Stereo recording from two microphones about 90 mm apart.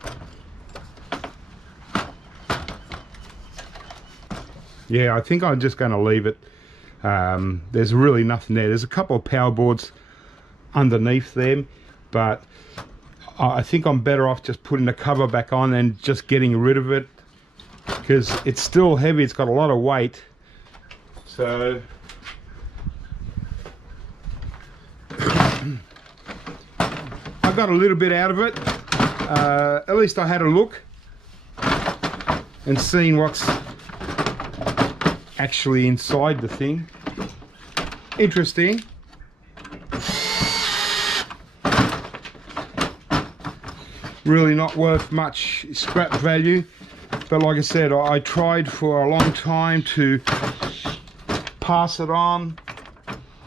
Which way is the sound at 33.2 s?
15° left (ahead or behind).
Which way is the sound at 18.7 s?
25° left (ahead or behind).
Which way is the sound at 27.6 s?
30° left (ahead or behind).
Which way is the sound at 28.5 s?
5° left (ahead or behind).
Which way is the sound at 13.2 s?
Centre (ahead or behind).